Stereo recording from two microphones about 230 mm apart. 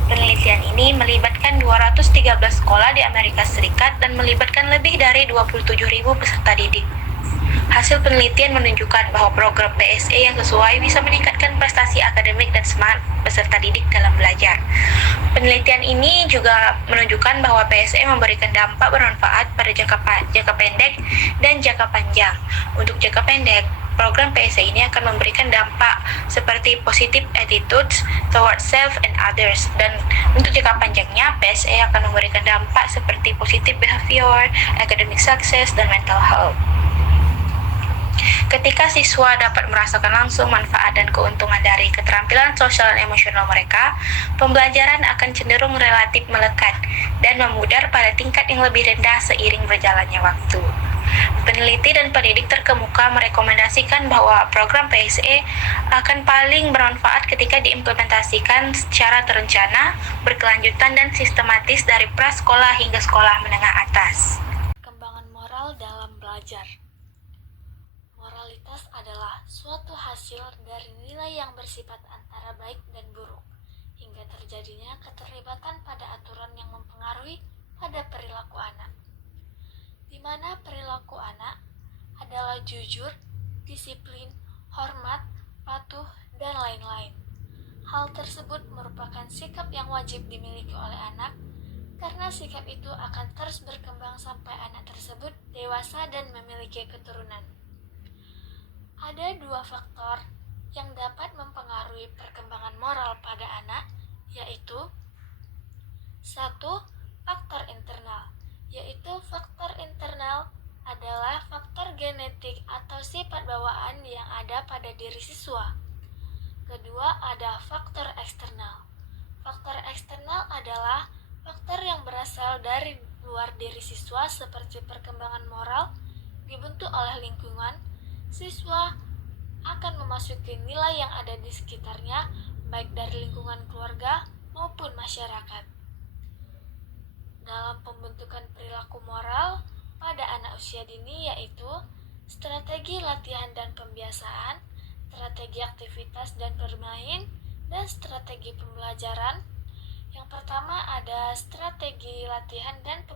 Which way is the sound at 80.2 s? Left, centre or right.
Right.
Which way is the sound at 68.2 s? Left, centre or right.
Right.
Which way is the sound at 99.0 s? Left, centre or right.
Right.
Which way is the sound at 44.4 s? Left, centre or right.
Right.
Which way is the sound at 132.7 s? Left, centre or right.
Right.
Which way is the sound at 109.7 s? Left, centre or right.
Right.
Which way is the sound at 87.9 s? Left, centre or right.
Right.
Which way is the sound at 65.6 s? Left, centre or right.
Right.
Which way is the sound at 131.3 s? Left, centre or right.
Right.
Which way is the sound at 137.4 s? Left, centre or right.
Right.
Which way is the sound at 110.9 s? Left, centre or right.
Right.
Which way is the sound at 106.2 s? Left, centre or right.
Right.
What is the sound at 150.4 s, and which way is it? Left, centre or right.
Child singing, right.